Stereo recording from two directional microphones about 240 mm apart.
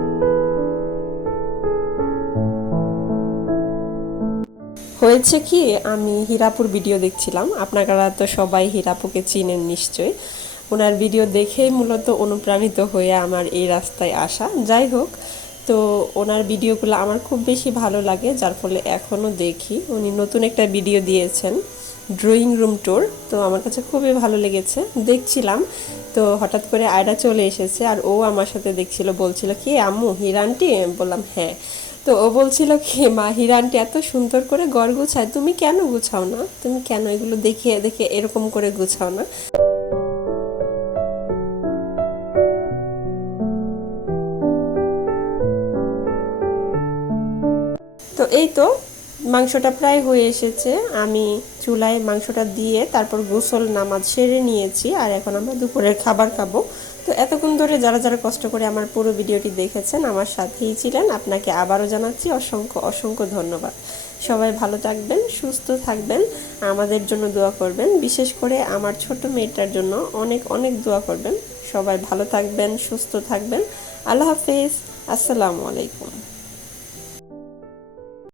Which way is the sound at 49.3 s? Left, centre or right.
Centre.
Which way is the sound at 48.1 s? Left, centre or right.
Centre.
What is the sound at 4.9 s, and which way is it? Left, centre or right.
A woman's voice, centre.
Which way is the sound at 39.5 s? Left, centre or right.
Centre.